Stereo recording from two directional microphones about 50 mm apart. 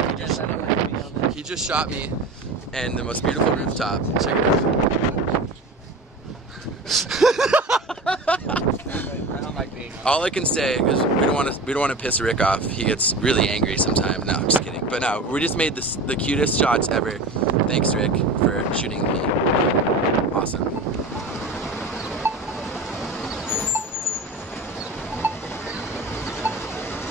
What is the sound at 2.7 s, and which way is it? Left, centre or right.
Speech, centre.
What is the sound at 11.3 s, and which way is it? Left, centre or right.
Speech, left.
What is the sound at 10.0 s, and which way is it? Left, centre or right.
Speech, left.